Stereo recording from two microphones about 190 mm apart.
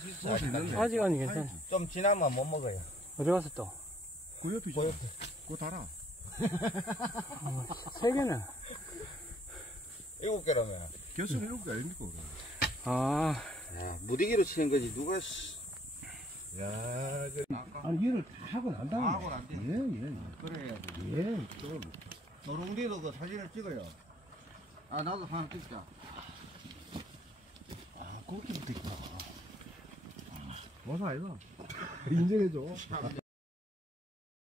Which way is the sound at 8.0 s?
20° left (ahead or behind).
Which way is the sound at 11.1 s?
45° right (ahead or behind).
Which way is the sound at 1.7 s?
40° left (ahead or behind).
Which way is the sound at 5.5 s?
40° right (ahead or behind).